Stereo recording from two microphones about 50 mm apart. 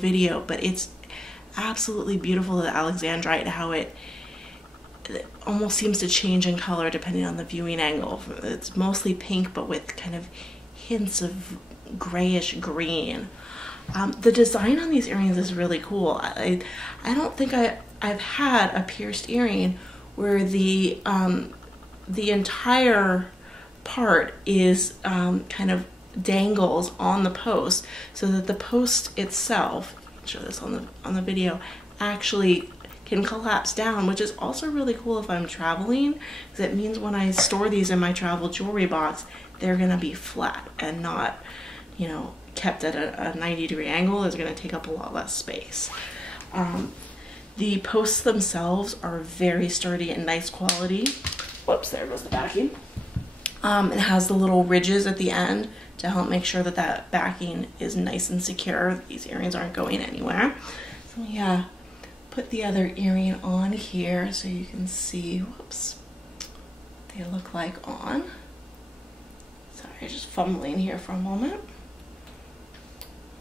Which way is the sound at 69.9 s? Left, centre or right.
Centre.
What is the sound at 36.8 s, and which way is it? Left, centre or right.
Speech, centre.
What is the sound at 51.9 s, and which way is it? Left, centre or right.
Speech, left.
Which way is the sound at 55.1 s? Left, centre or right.
Centre.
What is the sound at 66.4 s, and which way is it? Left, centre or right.
Tick-tock, centre.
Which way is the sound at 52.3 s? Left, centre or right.
Left.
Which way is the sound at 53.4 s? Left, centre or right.
Centre.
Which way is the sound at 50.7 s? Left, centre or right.
Left.